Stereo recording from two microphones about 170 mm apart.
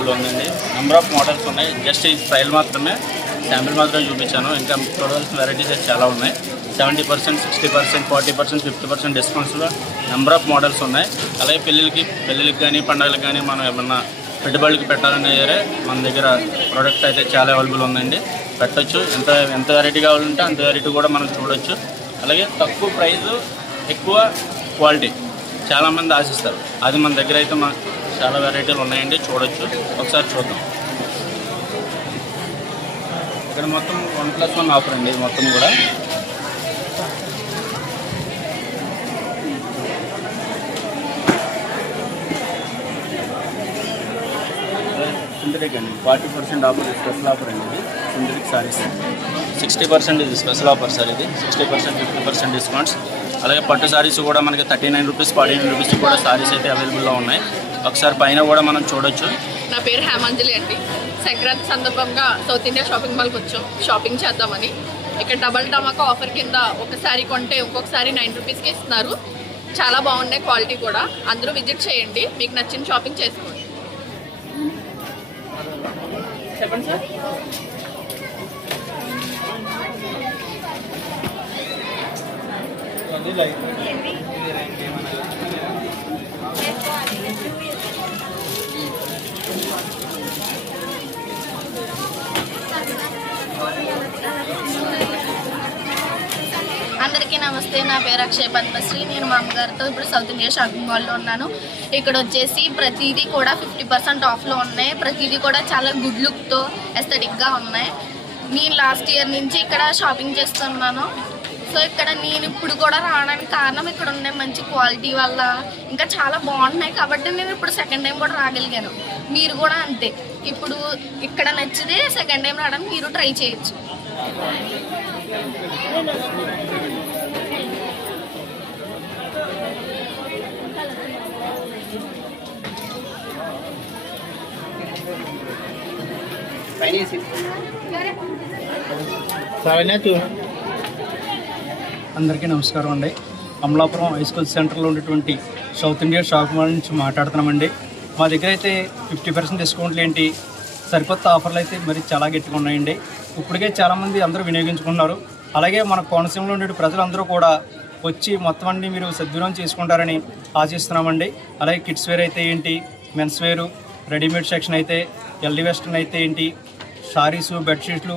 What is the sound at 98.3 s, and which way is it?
A woman's voice, 5° right (ahead or behind).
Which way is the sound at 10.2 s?
10° left (ahead or behind).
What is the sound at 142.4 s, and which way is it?
Speech, centre (ahead or behind).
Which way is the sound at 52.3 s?
15° right (ahead or behind).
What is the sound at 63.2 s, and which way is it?
Speech, 5° left (ahead or behind).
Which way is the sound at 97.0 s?
5° right (ahead or behind).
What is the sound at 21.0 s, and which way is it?
A man's voice, 10° left (ahead or behind).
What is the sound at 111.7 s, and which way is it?
A woman's voice, 5° right (ahead or behind).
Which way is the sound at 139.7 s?
40° left (ahead or behind).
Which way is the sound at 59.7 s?
5° left (ahead or behind).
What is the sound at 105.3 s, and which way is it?
A woman's voice, centre (ahead or behind).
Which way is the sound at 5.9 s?
10° left (ahead or behind).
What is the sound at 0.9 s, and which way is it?
A man's voice, centre (ahead or behind).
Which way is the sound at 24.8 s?
5° left (ahead or behind).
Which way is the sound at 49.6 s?
15° right (ahead or behind).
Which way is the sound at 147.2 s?
Centre (ahead or behind).